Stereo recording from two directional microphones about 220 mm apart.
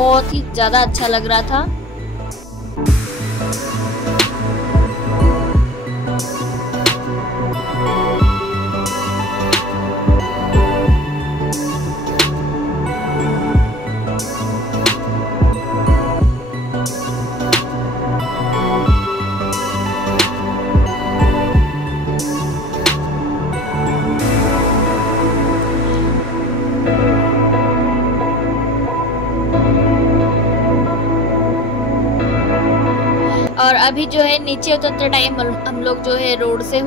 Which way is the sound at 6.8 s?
Centre (ahead or behind).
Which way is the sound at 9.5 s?
Centre (ahead or behind).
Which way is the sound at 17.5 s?
Centre (ahead or behind).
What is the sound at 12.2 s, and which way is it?
Music, 5° left (ahead or behind).